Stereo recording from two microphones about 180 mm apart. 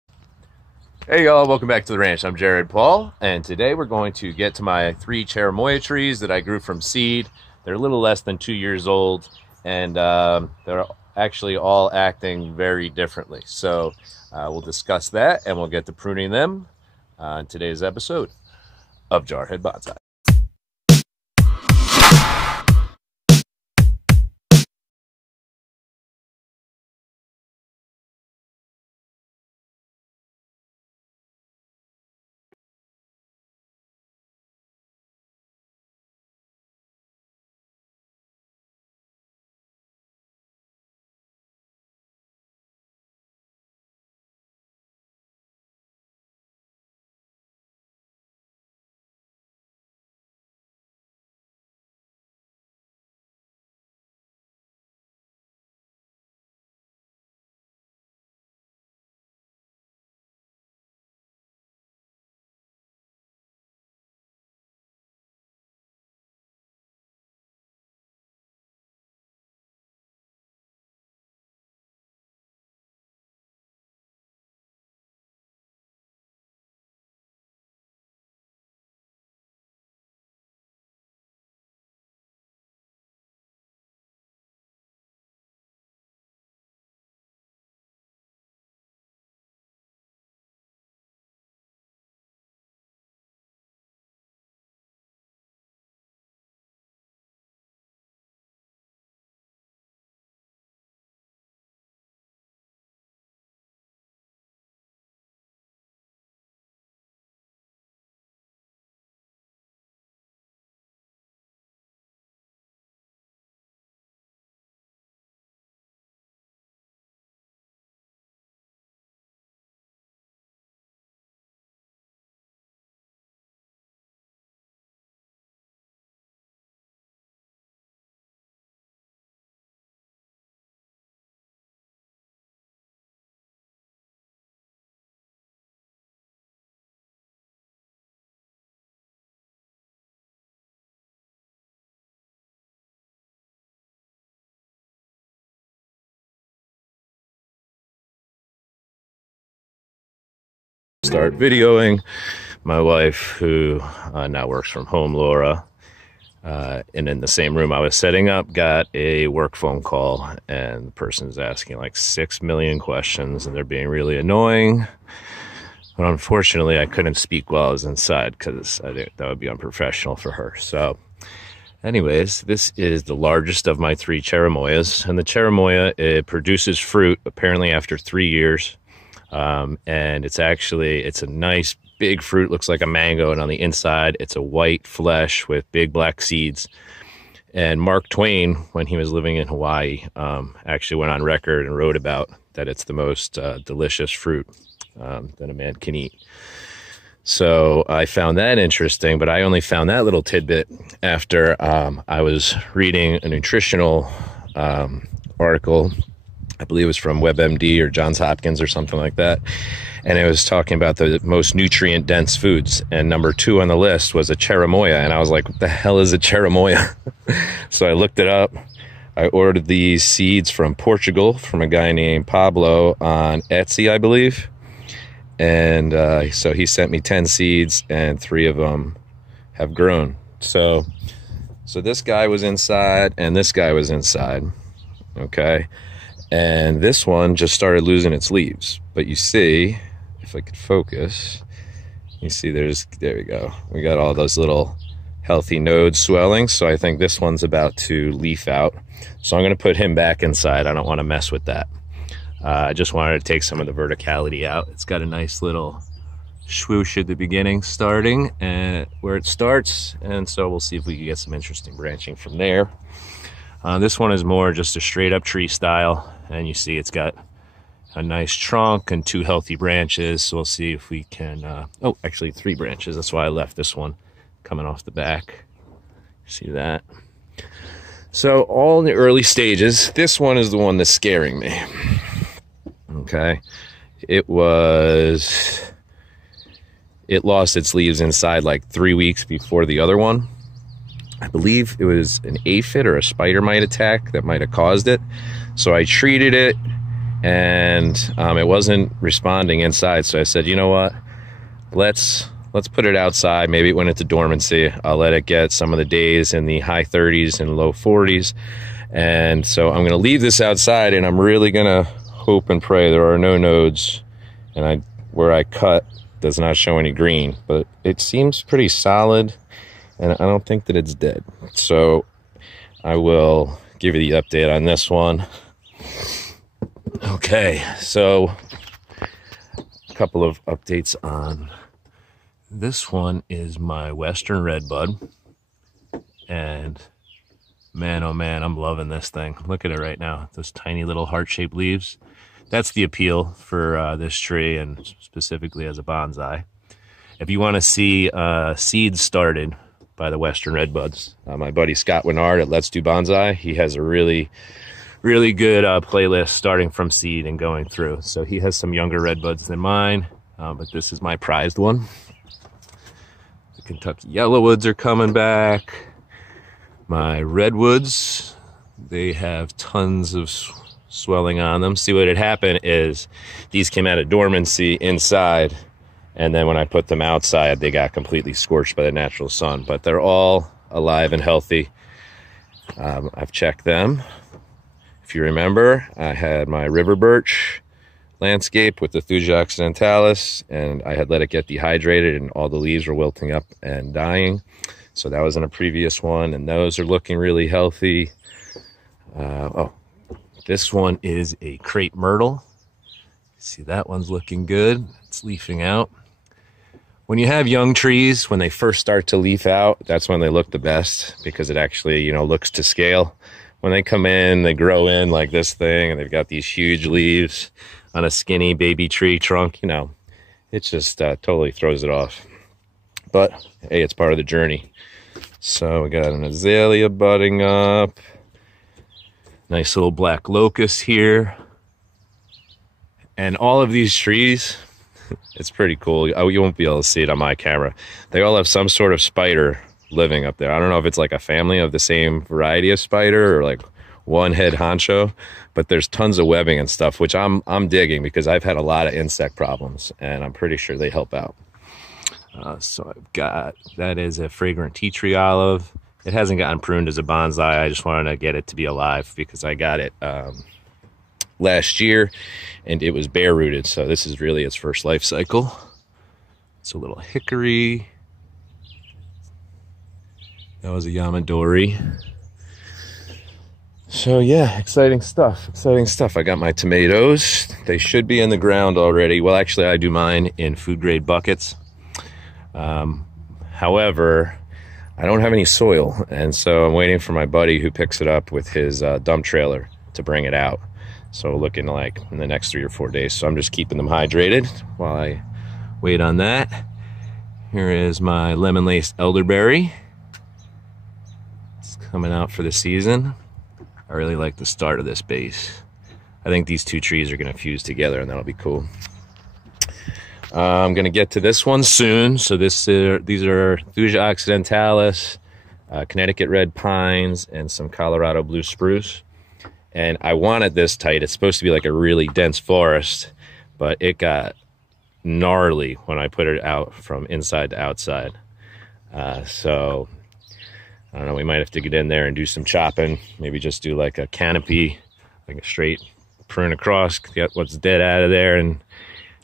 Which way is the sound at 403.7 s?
Centre (ahead or behind).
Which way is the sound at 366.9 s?
10° right (ahead or behind).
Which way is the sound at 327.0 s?
5° left (ahead or behind).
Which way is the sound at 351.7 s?
5° right (ahead or behind).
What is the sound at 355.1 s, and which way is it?
Speech, centre (ahead or behind).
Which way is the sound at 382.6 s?
15° right (ahead or behind).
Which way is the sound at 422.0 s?
Centre (ahead or behind).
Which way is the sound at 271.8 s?
15° right (ahead or behind).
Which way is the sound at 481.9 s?
Centre (ahead or behind).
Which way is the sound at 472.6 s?
20° right (ahead or behind).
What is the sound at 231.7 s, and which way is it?
Speech, centre (ahead or behind).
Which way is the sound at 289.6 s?
Centre (ahead or behind).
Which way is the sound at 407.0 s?
Centre (ahead or behind).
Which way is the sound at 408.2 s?
15° right (ahead or behind).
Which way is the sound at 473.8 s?
Centre (ahead or behind).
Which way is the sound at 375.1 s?
Centre (ahead or behind).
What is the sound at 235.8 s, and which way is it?
Speech, 30° right (ahead or behind).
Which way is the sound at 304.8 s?
5° right (ahead or behind).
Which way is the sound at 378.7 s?
Centre (ahead or behind).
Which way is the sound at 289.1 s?
15° left (ahead or behind).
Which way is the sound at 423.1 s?
15° right (ahead or behind).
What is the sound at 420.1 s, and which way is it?
Speech, 20° right (ahead or behind).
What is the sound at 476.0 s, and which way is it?
Speech, centre (ahead or behind).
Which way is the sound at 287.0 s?
5° right (ahead or behind).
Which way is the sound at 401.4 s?
Centre (ahead or behind).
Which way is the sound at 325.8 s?
15° right (ahead or behind).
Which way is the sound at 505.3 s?
35° left (ahead or behind).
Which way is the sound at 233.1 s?
Centre (ahead or behind).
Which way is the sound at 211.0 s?
5° right (ahead or behind).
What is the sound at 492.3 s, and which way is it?
Speech, centre (ahead or behind).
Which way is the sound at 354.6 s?
15° right (ahead or behind).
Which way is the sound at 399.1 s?
Centre (ahead or behind).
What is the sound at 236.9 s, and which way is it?
Speech, 5° right (ahead or behind).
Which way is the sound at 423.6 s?
5° right (ahead or behind).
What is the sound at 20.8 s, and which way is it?
Music, centre (ahead or behind).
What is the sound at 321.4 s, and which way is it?
Speech, 10° right (ahead or behind).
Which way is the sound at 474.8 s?
20° left (ahead or behind).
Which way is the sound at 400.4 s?
5° right (ahead or behind).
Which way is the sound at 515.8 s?
5° right (ahead or behind).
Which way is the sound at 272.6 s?
Centre (ahead or behind).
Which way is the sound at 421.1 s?
5° left (ahead or behind).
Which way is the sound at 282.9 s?
5° right (ahead or behind).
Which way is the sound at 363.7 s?
5° left (ahead or behind).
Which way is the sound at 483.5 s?
5° right (ahead or behind).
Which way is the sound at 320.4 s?
30° right (ahead or behind).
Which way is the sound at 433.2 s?
5° right (ahead or behind).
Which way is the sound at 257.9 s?
Centre (ahead or behind).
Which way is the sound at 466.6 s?
Centre (ahead or behind).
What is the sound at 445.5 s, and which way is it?
Speech, 5° right (ahead or behind).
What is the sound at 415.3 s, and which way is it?
Speech, centre (ahead or behind).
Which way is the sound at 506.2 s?
Centre (ahead or behind).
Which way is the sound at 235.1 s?
5° right (ahead or behind).